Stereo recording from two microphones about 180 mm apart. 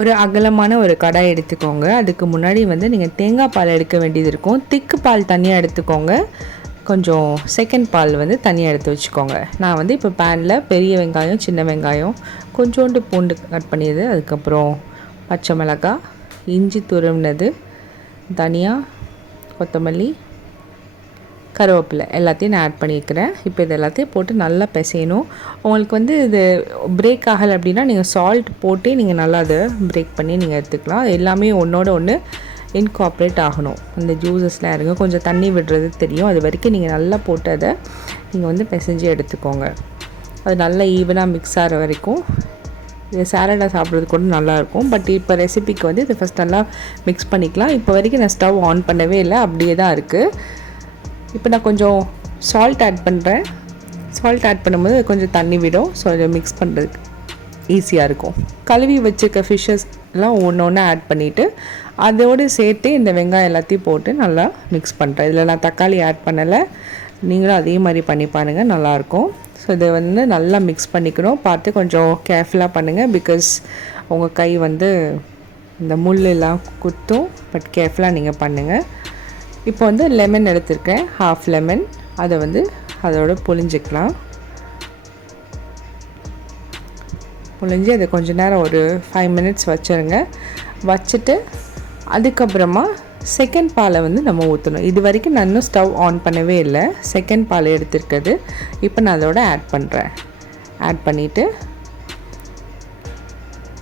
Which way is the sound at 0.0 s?
40° right (ahead or behind).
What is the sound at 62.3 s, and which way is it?
A woman's voice, 35° right (ahead or behind).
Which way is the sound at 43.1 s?
25° right (ahead or behind).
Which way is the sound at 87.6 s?
30° right (ahead or behind).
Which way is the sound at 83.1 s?
35° right (ahead or behind).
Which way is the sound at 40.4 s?
35° right (ahead or behind).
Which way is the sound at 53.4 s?
Centre (ahead or behind).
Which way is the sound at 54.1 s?
45° right (ahead or behind).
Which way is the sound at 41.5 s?
25° right (ahead or behind).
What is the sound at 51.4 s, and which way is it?
A woman's voice, 30° right (ahead or behind).